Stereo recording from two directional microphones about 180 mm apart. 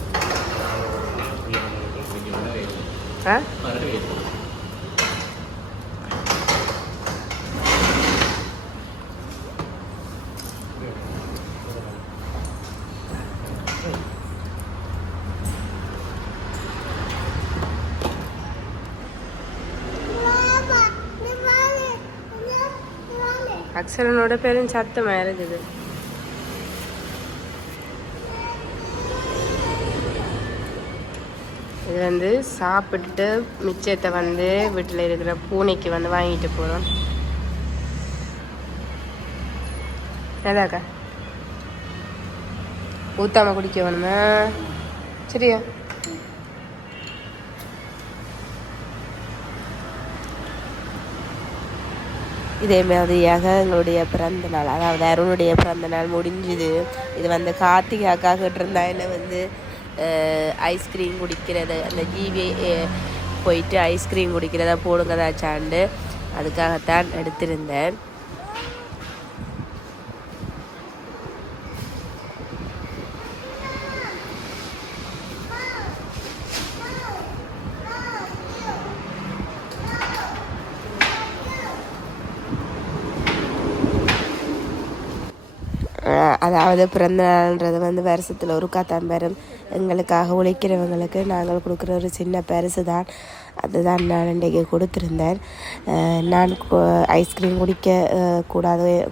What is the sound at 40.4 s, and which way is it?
Speech, 10° right (ahead or behind).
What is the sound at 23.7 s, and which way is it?
A woman's voice, 15° right (ahead or behind).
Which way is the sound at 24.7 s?
Centre (ahead or behind).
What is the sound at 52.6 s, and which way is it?
Speech, centre (ahead or behind).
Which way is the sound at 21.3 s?
30° left (ahead or behind).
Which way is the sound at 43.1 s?
15° right (ahead or behind).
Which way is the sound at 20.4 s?
25° left (ahead or behind).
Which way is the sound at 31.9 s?
Centre (ahead or behind).